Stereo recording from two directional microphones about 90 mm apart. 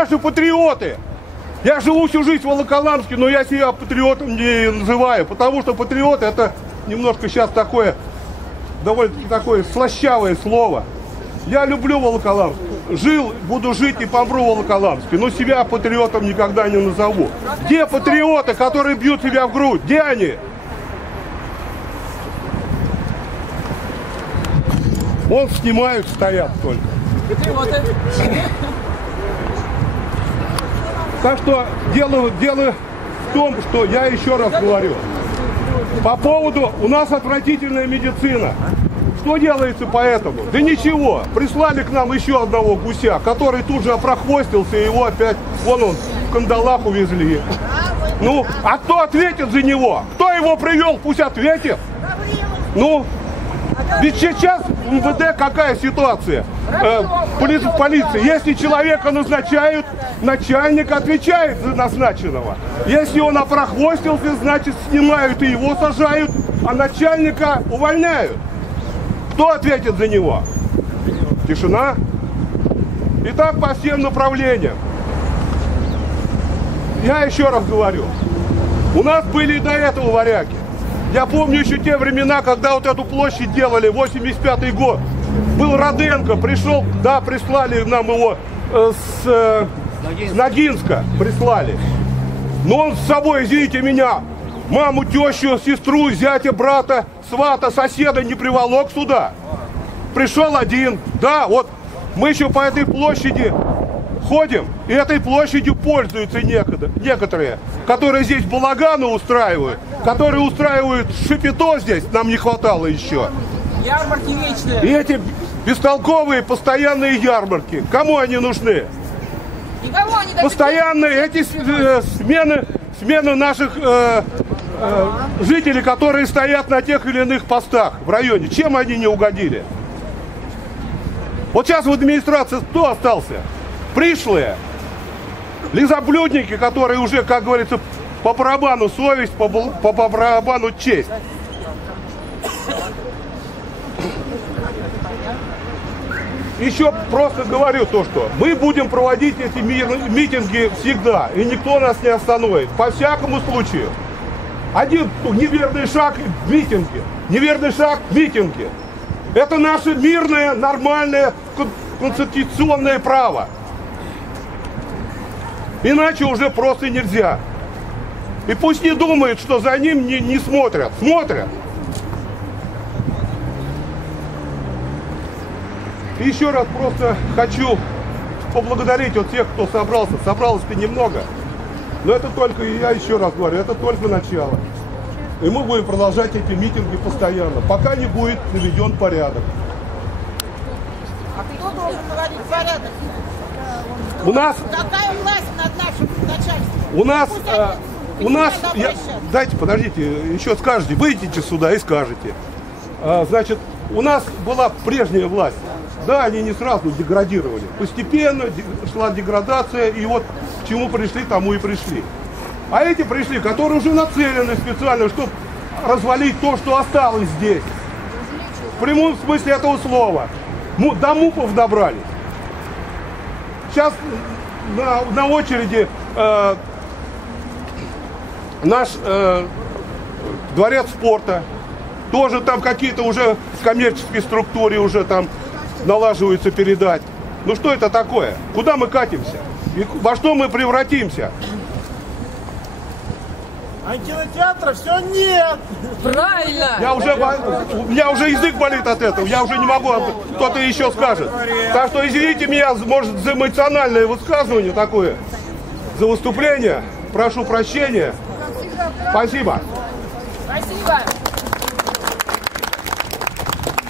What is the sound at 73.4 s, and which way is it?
Speech, centre (ahead or behind).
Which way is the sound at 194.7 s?
45° right (ahead or behind).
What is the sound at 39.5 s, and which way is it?
Speech, 10° left (ahead or behind).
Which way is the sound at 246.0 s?
45° left (ahead or behind).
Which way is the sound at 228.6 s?
Centre (ahead or behind).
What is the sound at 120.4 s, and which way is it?
A man's voice, centre (ahead or behind).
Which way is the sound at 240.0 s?
Centre (ahead or behind).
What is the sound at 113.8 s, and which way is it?
Speech, 40° right (ahead or behind).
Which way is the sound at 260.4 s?
40° right (ahead or behind).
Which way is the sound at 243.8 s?
50° right (ahead or behind).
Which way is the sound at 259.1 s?
5° left (ahead or behind).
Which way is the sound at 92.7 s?
Centre (ahead or behind).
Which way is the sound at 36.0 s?
35° left (ahead or behind).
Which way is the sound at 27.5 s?
40° left (ahead or behind).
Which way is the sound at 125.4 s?
Centre (ahead or behind).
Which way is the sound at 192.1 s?
35° right (ahead or behind).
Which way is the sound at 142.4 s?
35° right (ahead or behind).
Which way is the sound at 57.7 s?
Centre (ahead or behind).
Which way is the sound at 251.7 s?
5° left (ahead or behind).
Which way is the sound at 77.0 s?
Centre (ahead or behind).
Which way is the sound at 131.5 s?
Centre (ahead or behind).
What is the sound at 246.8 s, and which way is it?
A man's voice, 5° left (ahead or behind).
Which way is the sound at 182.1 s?
30° left (ahead or behind).